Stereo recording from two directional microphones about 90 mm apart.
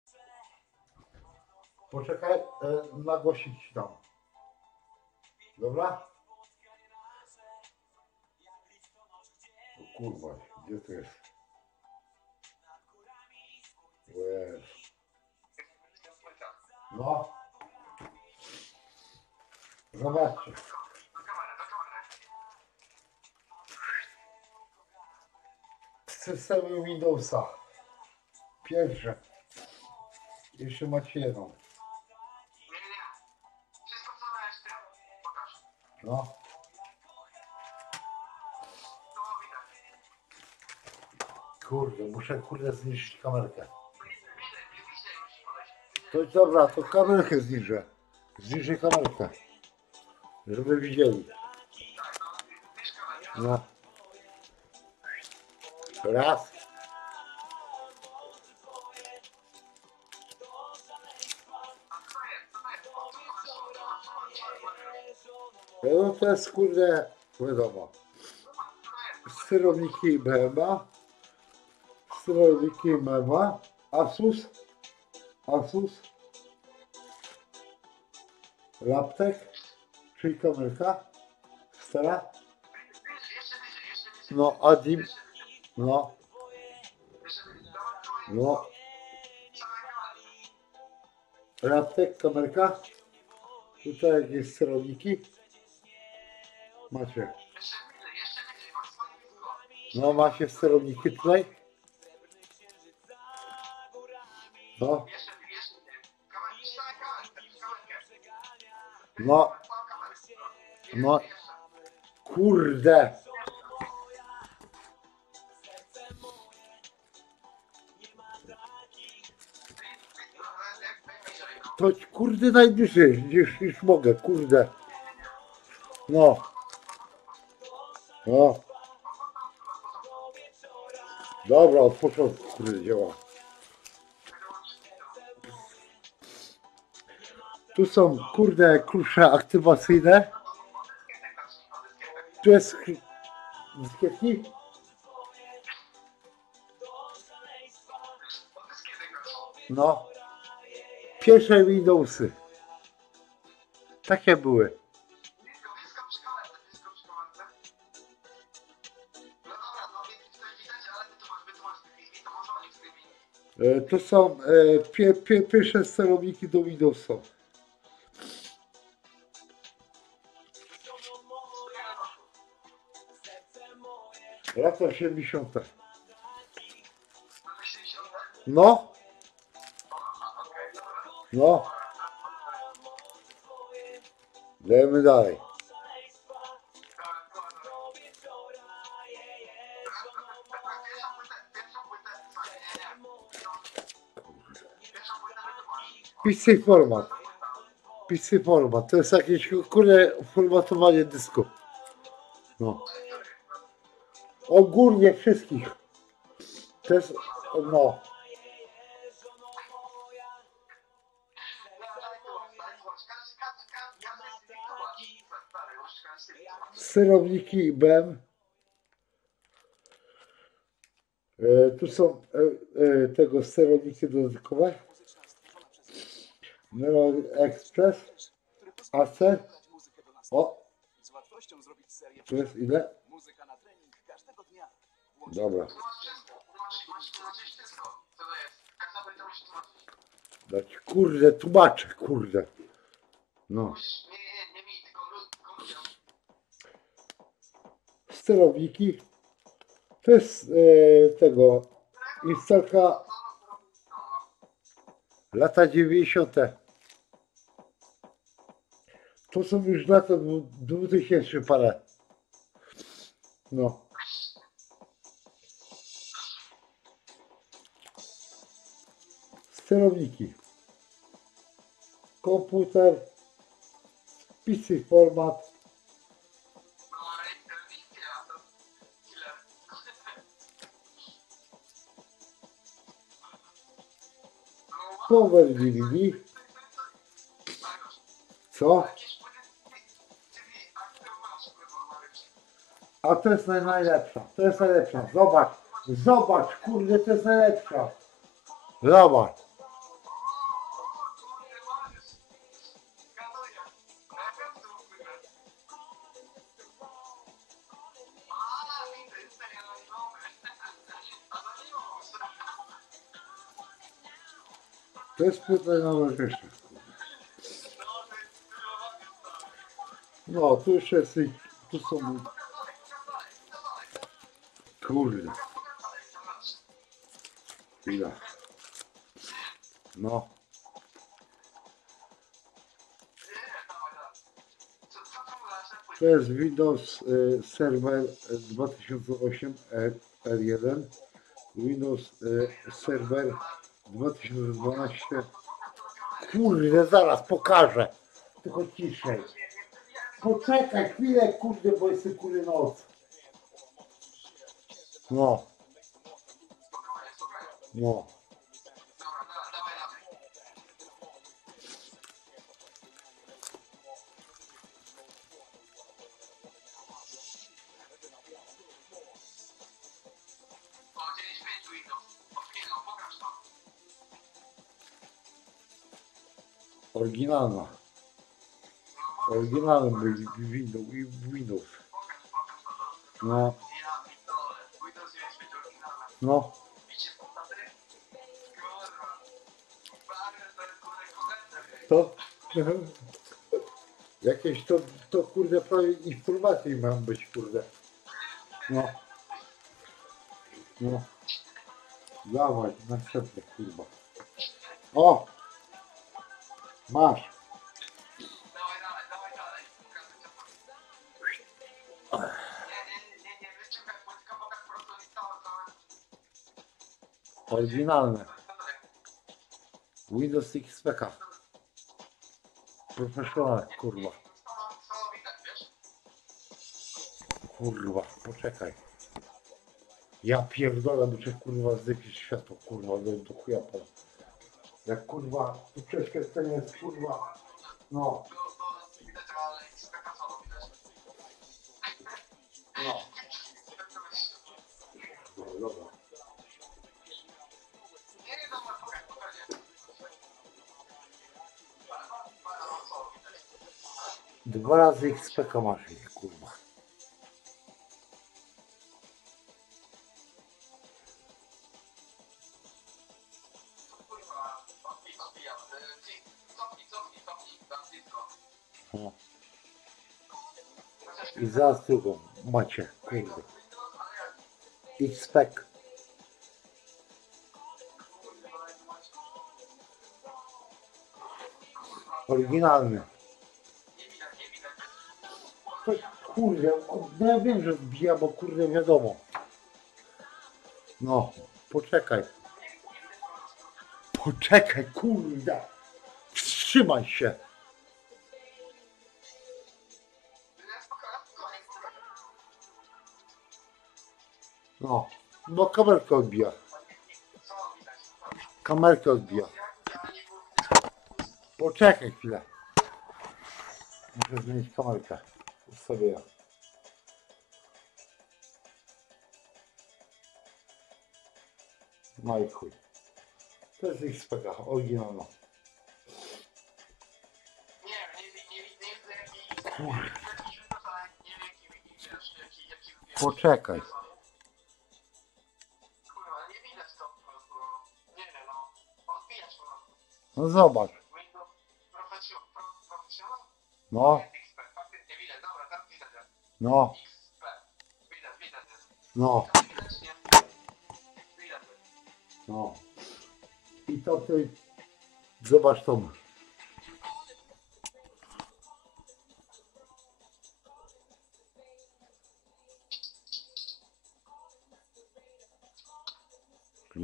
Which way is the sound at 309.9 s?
20° right (ahead or behind).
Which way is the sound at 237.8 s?
25° right (ahead or behind).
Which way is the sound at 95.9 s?
30° left (ahead or behind).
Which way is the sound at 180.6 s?
25° right (ahead or behind).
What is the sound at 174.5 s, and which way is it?
Speech, centre (ahead or behind).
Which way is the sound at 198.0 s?
Centre (ahead or behind).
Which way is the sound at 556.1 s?
35° left (ahead or behind).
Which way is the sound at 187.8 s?
15° left (ahead or behind).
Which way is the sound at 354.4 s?
15° left (ahead or behind).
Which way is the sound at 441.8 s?
25° right (ahead or behind).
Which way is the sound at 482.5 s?
Centre (ahead or behind).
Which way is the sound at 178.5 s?
5° left (ahead or behind).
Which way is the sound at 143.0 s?
20° left (ahead or behind).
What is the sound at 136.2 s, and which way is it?
Music, 5° left (ahead or behind).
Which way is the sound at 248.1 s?
5° right (ahead or behind).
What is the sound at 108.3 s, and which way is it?
Music, 25° left (ahead or behind).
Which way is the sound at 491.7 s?
Centre (ahead or behind).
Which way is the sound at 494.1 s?
20° left (ahead or behind).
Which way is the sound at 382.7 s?
25° right (ahead or behind).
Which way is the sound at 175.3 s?
15° left (ahead or behind).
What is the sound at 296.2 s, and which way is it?
Speech, 30° right (ahead or behind).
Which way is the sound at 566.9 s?
25° left (ahead or behind).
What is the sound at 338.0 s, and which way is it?
Speech, 20° left (ahead or behind).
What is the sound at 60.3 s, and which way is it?
Music, 30° left (ahead or behind).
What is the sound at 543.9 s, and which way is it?
Speech, 25° left (ahead or behind).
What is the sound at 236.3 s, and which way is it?
Television, 25° right (ahead or behind).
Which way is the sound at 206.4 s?
5° right (ahead or behind).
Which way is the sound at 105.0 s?
25° right (ahead or behind).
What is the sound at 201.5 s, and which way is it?
Music, 20° left (ahead or behind).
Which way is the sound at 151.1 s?
5° left (ahead or behind).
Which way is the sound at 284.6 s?
25° right (ahead or behind).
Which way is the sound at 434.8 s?
30° right (ahead or behind).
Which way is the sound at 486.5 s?
30° right (ahead or behind).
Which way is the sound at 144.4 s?
20° left (ahead or behind).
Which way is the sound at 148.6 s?
30° right (ahead or behind).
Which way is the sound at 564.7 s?
50° left (ahead or behind).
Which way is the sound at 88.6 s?
30° left (ahead or behind).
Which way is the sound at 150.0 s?
20° left (ahead or behind).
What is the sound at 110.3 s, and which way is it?
Music, 30° left (ahead or behind).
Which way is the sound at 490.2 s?
15° left (ahead or behind).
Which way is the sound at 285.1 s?
15° right (ahead or behind).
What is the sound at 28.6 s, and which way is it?
Zipper, 10° left (ahead or behind).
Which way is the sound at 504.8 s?
25° left (ahead or behind).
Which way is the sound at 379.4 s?
5° left (ahead or behind).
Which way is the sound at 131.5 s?
10° right (ahead or behind).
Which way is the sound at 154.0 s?
Centre (ahead or behind).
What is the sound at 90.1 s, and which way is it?
Music, 25° left (ahead or behind).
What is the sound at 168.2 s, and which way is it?
Music, 5° left (ahead or behind).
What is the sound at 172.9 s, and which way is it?
Music, 20° left (ahead or behind).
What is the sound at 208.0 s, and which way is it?
Music, 20° left (ahead or behind).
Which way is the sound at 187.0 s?
30° right (ahead or behind).